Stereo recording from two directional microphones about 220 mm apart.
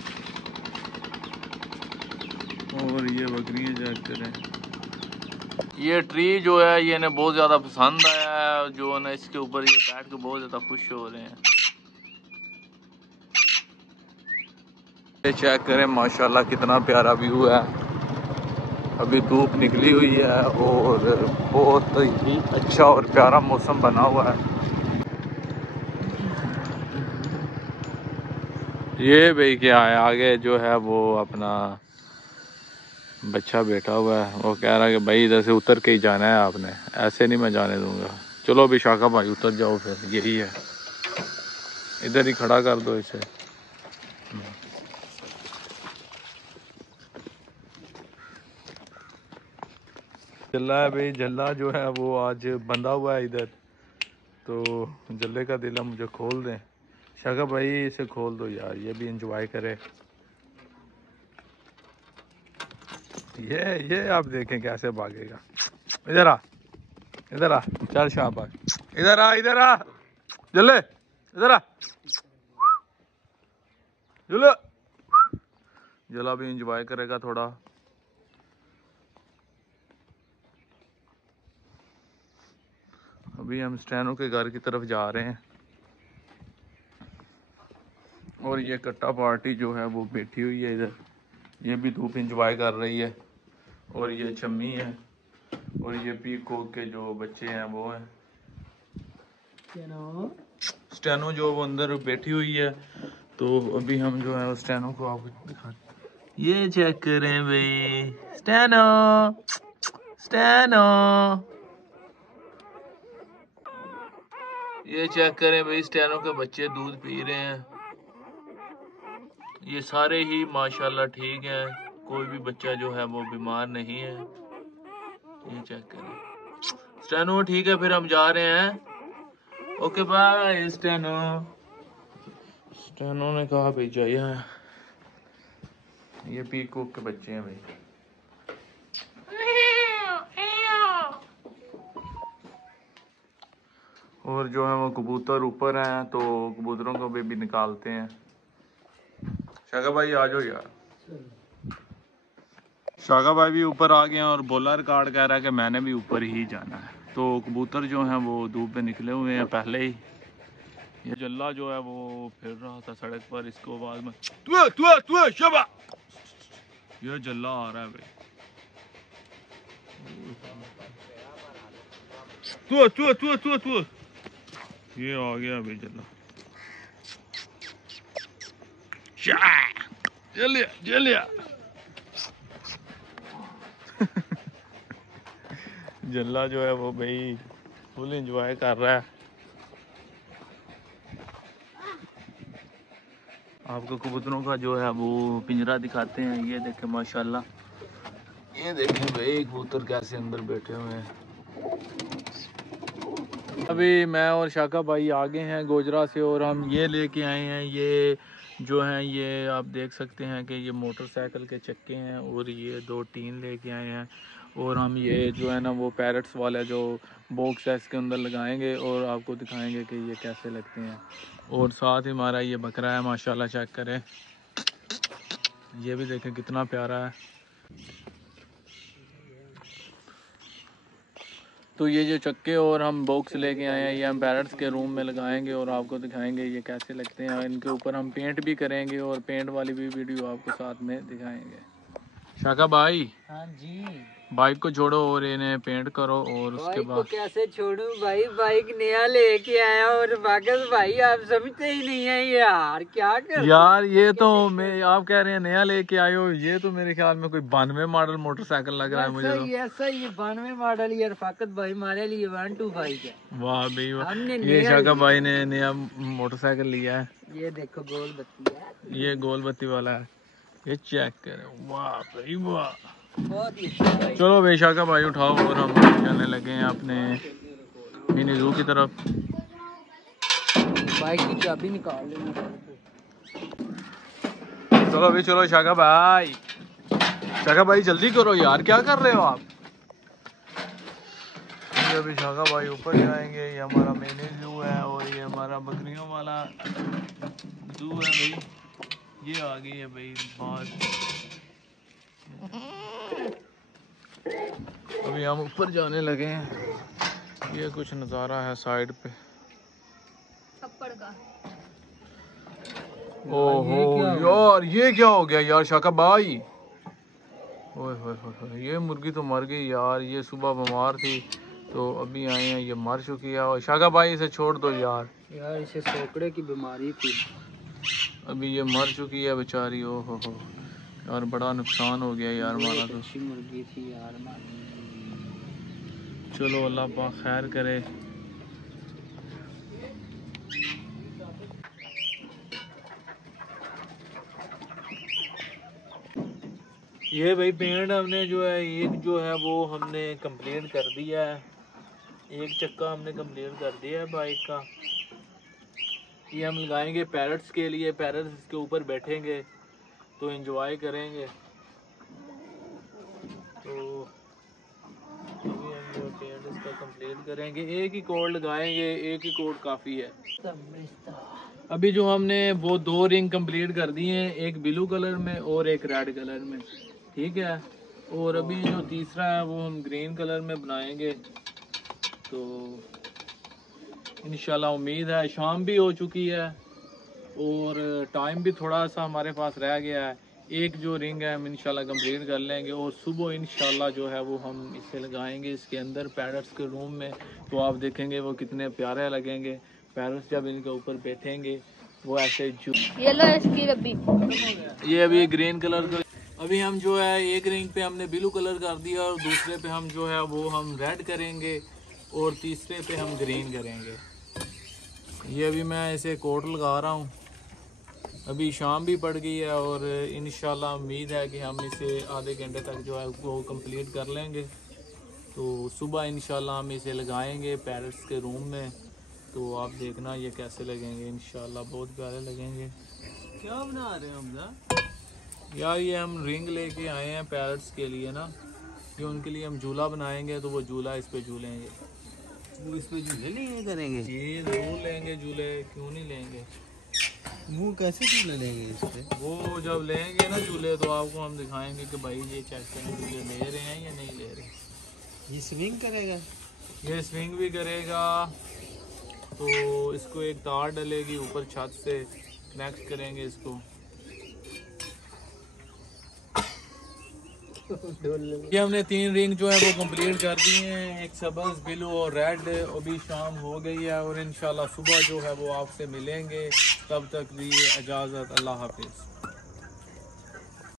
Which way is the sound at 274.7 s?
5° right (ahead or behind).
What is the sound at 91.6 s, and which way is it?
Speech, 10° left (ahead or behind).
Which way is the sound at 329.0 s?
15° left (ahead or behind).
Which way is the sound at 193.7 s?
5° left (ahead or behind).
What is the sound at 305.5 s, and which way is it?
Speech, 35° left (ahead or behind).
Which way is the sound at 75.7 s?
10° left (ahead or behind).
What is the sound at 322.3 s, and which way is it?
Speech, centre (ahead or behind).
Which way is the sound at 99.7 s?
5° left (ahead or behind).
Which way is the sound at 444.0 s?
45° left (ahead or behind).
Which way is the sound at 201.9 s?
Centre (ahead or behind).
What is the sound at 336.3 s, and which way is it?
Speech, 30° left (ahead or behind).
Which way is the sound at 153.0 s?
15° left (ahead or behind).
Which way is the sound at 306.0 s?
10° left (ahead or behind).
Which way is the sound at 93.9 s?
5° left (ahead or behind).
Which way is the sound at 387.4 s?
30° right (ahead or behind).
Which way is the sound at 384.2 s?
5° left (ahead or behind).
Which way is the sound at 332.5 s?
Centre (ahead or behind).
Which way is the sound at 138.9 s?
5° left (ahead or behind).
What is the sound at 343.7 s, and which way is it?
Bird, 45° left (ahead or behind).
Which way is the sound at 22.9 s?
10° left (ahead or behind).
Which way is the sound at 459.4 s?
Centre (ahead or behind).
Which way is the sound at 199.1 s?
15° left (ahead or behind).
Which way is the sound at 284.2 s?
Centre (ahead or behind).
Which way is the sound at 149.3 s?
Centre (ahead or behind).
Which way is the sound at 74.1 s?
10° left (ahead or behind).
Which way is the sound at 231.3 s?
Centre (ahead or behind).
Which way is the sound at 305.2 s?
20° left (ahead or behind).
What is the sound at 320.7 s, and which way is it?
Speech, 15° left (ahead or behind).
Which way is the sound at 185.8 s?
15° left (ahead or behind).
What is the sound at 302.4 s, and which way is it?
Goat, centre (ahead or behind).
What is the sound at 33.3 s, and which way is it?
Speech, 5° left (ahead or behind).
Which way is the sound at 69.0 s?
10° left (ahead or behind).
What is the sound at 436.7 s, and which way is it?
Speech, centre (ahead or behind).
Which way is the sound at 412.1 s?
Centre (ahead or behind).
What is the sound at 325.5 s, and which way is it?
Speech, centre (ahead or behind).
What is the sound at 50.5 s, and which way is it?
A man's voice, 10° left (ahead or behind).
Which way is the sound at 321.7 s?
15° left (ahead or behind).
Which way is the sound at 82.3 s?
15° left (ahead or behind).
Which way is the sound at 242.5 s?
Centre (ahead or behind).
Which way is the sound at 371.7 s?
5° left (ahead or behind).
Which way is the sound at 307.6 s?
25° left (ahead or behind).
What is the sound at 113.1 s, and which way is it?
Wail, 5° left (ahead or behind).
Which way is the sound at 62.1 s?
Centre (ahead or behind).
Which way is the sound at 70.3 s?
10° left (ahead or behind).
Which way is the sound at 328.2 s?
15° left (ahead or behind).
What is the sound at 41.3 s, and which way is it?
Printer, 20° right (ahead or behind).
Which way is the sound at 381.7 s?
Centre (ahead or behind).